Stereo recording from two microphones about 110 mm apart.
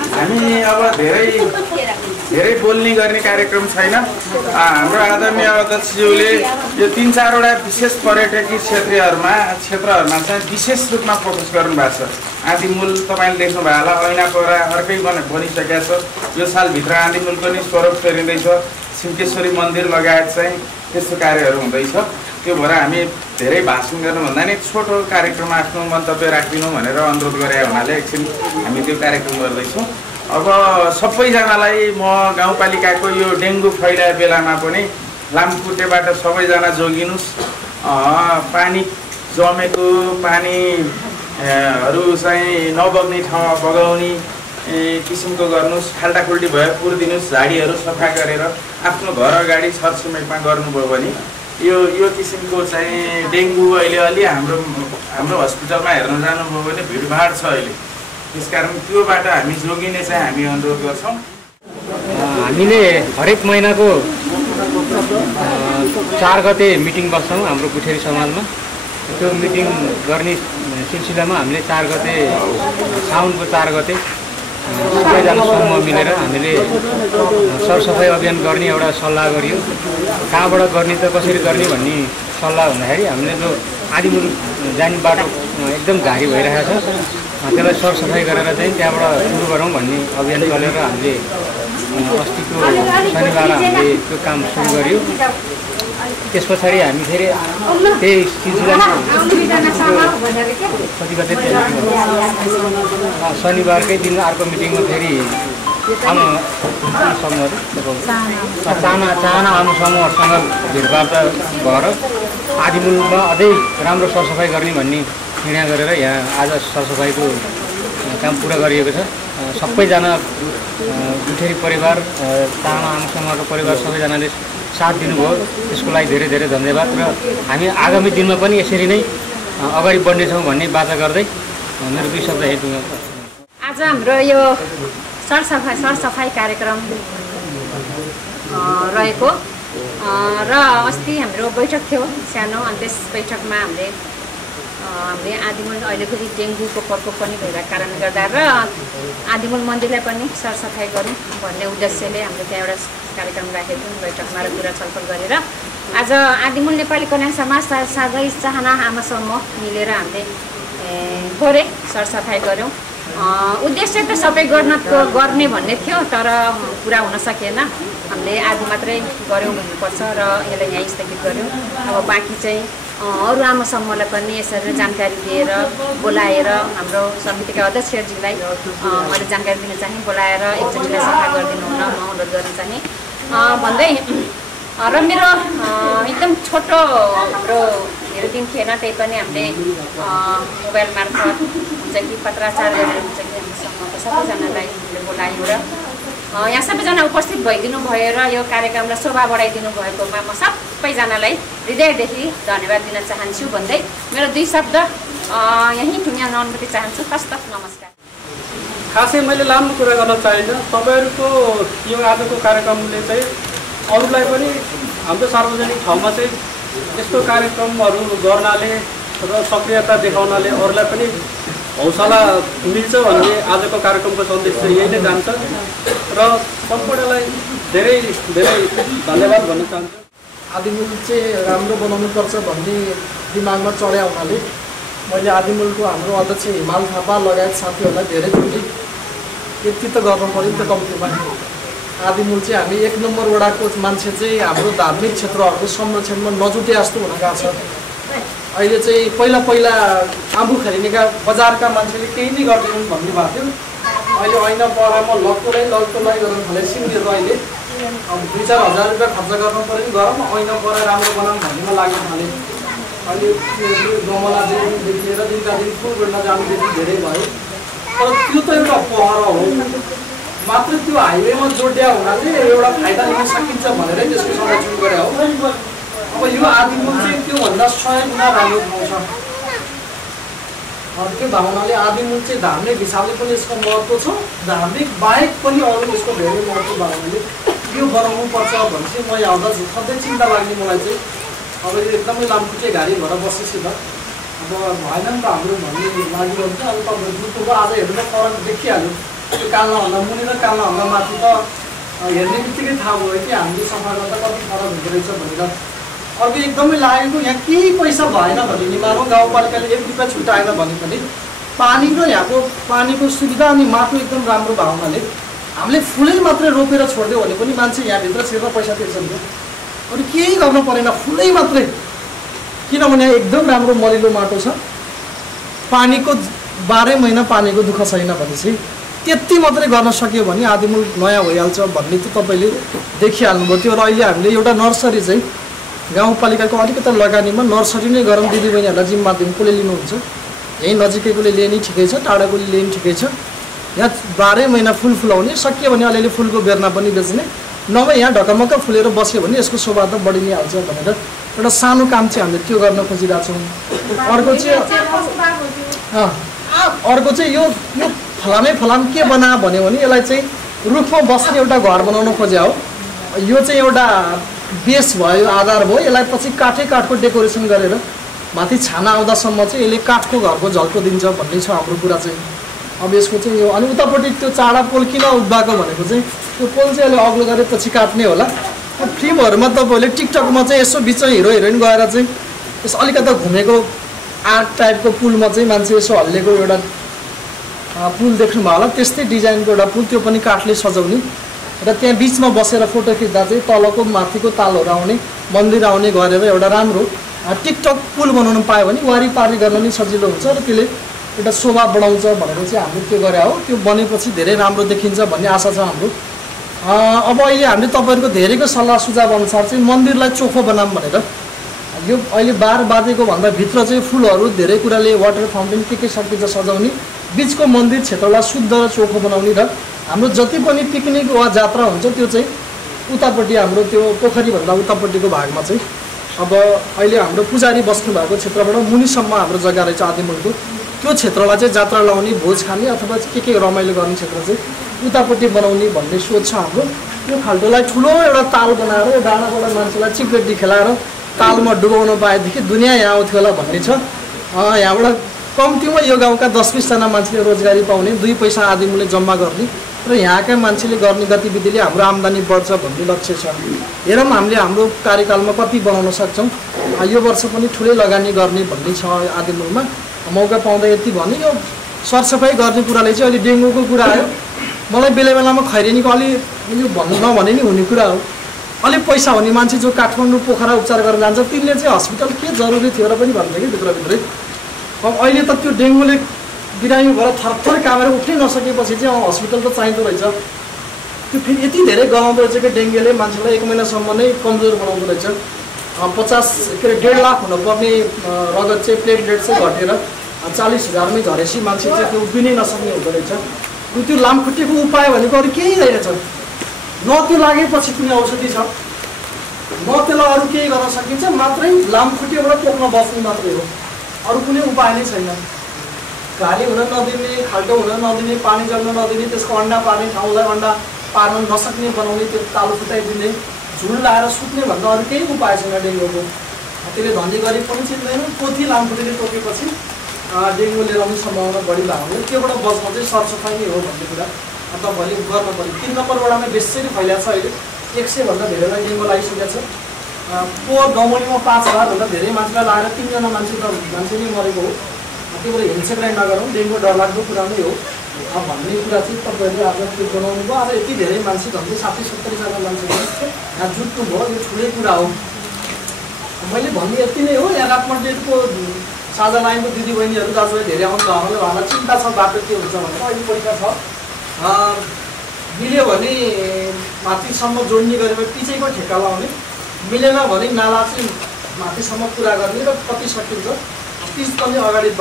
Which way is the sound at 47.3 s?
5° left (ahead or behind).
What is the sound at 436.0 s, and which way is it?
A man's voice, 5° left (ahead or behind).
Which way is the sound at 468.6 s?
Centre (ahead or behind).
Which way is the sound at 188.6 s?
Centre (ahead or behind).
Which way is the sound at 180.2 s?
10° right (ahead or behind).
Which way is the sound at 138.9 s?
10° right (ahead or behind).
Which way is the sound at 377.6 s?
Centre (ahead or behind).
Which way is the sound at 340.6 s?
5° left (ahead or behind).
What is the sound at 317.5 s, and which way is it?
Speech, centre (ahead or behind).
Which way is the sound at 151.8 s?
10° right (ahead or behind).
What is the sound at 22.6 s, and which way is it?
Speech, 5° left (ahead or behind).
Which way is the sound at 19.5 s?
5° left (ahead or behind).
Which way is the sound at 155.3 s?
10° right (ahead or behind).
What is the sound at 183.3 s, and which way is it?
A woman's voice, 5° right (ahead or behind).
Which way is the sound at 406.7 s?
5° left (ahead or behind).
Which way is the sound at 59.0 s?
5° right (ahead or behind).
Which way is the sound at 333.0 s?
Centre (ahead or behind).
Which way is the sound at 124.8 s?
5° right (ahead or behind).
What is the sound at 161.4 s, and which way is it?
Speech, 10° right (ahead or behind).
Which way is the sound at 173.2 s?
10° right (ahead or behind).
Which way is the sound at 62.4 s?
5° right (ahead or behind).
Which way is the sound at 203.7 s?
5° right (ahead or behind).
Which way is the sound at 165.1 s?
10° right (ahead or behind).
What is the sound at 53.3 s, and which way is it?
Speech, centre (ahead or behind).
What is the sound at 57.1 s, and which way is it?
Speech, 5° right (ahead or behind).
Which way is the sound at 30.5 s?
10° left (ahead or behind).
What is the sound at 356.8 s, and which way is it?
Speech, 5° left (ahead or behind).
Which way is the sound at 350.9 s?
5° left (ahead or behind).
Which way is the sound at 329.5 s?
Centre (ahead or behind).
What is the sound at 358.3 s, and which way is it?
Speech, centre (ahead or behind).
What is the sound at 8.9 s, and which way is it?
Speech, 5° left (ahead or behind).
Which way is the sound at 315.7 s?
Centre (ahead or behind).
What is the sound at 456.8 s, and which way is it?
Speech, 5° left (ahead or behind).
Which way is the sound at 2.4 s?
25° left (ahead or behind).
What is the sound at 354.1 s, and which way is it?
Speech, 5° left (ahead or behind).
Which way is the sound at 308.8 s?
10° right (ahead or behind).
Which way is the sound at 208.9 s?
15° right (ahead or behind).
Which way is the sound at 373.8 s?
5° left (ahead or behind).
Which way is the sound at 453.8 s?
5° left (ahead or behind).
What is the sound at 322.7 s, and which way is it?
Speech, 5° left (ahead or behind).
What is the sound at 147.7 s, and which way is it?
Speech, 10° right (ahead or behind).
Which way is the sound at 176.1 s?
10° right (ahead or behind).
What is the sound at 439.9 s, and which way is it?
A man's voice, 5° left (ahead or behind).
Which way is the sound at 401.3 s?
5° left (ahead or behind).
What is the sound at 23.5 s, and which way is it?
Speech, 10° left (ahead or behind).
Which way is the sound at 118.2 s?
5° right (ahead or behind).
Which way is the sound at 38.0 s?
5° left (ahead or behind).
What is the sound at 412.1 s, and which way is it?
A man's voice, 5° left (ahead or behind).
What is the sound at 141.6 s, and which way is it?
Speech, 10° right (ahead or behind).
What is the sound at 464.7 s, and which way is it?
Speech, 5° left (ahead or behind).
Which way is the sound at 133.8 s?
10° right (ahead or behind).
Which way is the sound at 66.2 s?
5° right (ahead or behind).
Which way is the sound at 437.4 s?
5° left (ahead or behind).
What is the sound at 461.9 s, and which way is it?
Speech, 5° left (ahead or behind).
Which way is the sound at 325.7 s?
Centre (ahead or behind).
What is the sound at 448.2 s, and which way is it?
Speech, 5° left (ahead or behind).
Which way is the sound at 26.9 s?
10° left (ahead or behind).